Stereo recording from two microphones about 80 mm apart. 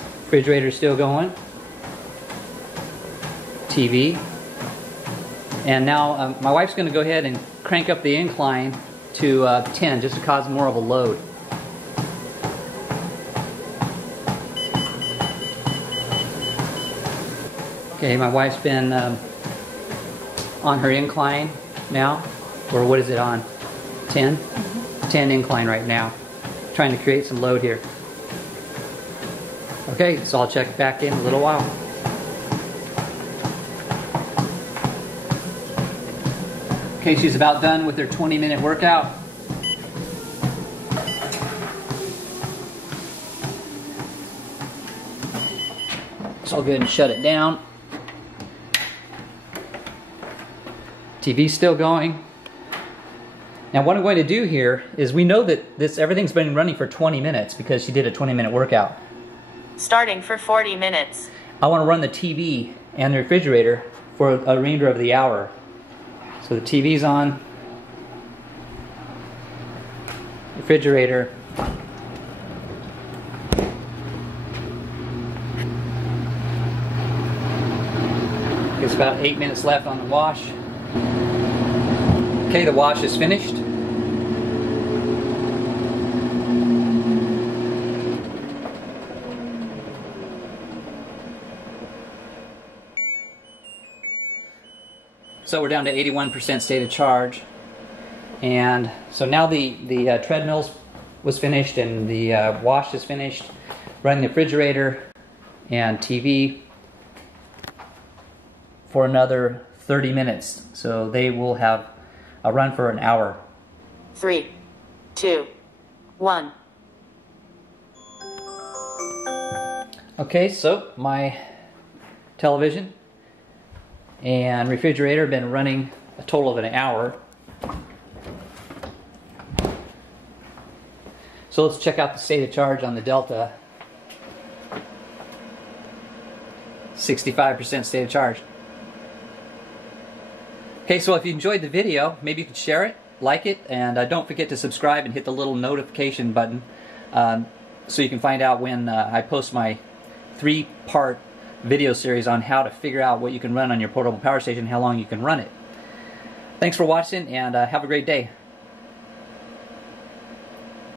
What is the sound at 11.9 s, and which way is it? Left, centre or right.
Music, right.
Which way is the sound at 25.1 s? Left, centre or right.
Right.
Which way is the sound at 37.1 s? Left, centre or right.
Left.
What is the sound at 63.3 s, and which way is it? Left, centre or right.
Speech, right.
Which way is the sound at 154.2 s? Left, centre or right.
Centre.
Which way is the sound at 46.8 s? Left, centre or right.
Centre.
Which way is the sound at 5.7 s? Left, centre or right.
Centre.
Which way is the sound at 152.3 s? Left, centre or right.
Right.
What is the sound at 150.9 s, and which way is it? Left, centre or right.
Speech, centre.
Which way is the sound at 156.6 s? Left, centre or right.
Centre.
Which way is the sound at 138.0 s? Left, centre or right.
Right.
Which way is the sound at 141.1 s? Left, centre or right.
Right.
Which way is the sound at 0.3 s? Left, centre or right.
Centre.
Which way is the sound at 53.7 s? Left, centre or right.
Centre.